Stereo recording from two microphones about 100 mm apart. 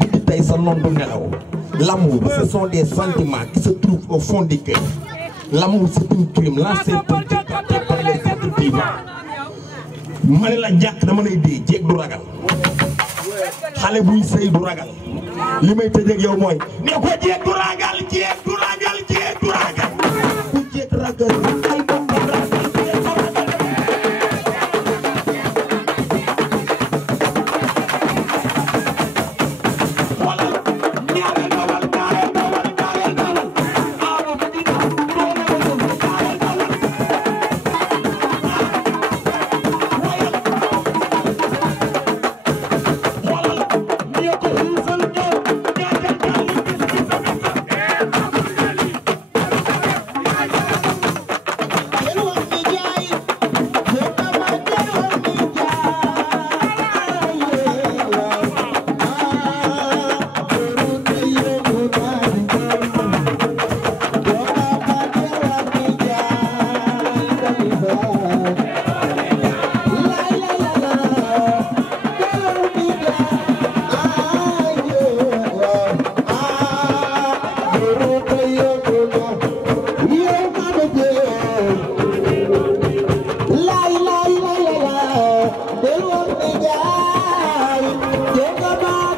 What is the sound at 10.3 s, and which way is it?
A man's voice, 25° right (ahead or behind).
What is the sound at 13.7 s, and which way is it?
A man's voice, 30° right (ahead or behind).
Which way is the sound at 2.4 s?
30° right (ahead or behind).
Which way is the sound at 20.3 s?
30° right (ahead or behind).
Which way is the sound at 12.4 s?
50° right (ahead or behind).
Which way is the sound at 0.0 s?
30° right (ahead or behind).